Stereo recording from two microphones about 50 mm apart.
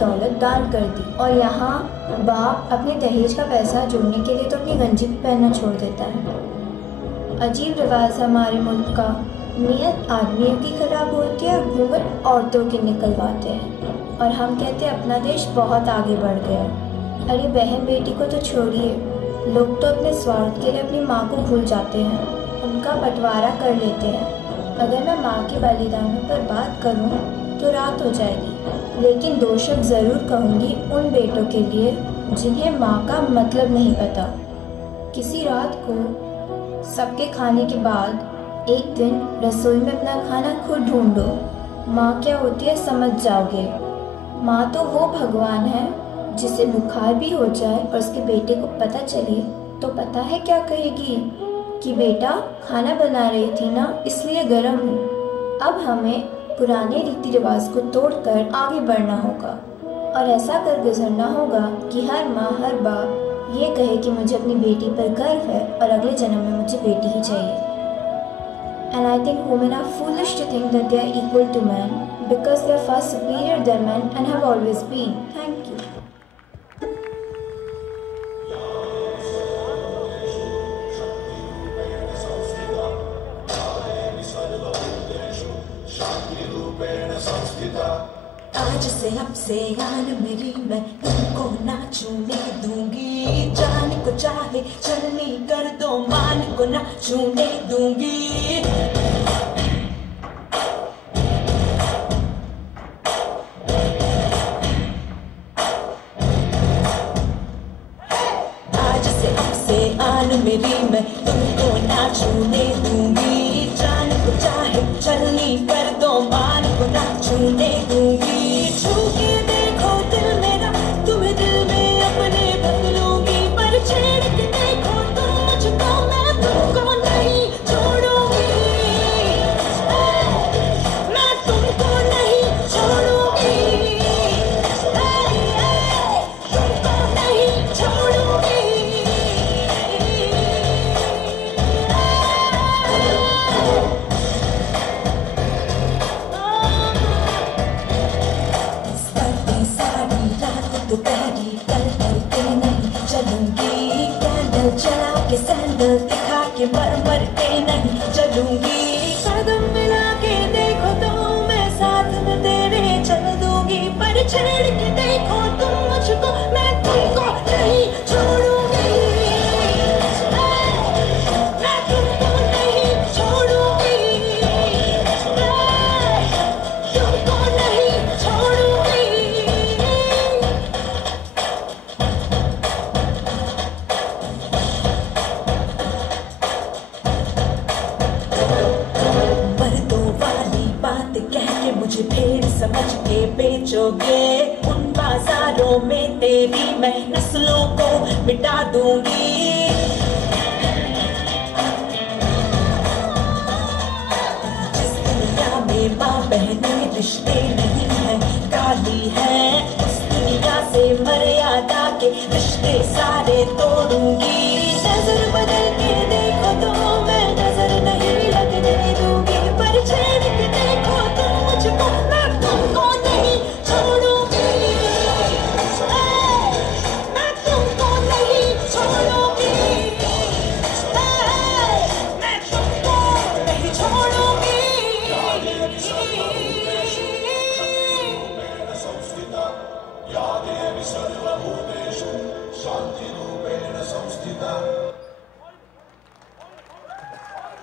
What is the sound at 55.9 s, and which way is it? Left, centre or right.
A woman's voice, left.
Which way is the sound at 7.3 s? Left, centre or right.
Left.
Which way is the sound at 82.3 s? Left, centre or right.
Centre.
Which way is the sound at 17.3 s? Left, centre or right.
Left.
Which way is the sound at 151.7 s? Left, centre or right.
Left.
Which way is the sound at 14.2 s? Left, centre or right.
Left.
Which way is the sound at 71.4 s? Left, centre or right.
Left.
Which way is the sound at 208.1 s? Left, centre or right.
Left.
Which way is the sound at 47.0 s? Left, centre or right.
Left.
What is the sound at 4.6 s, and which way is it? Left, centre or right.
A woman's voice, left.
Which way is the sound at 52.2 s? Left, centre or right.
Left.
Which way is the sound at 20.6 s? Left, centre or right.
Left.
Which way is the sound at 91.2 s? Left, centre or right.
Left.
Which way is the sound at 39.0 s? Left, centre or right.
Left.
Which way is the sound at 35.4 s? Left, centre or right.
Left.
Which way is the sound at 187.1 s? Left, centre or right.
Left.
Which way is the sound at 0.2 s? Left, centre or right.
Left.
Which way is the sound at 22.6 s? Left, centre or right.
Left.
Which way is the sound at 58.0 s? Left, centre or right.
Left.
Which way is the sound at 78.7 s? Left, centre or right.
Left.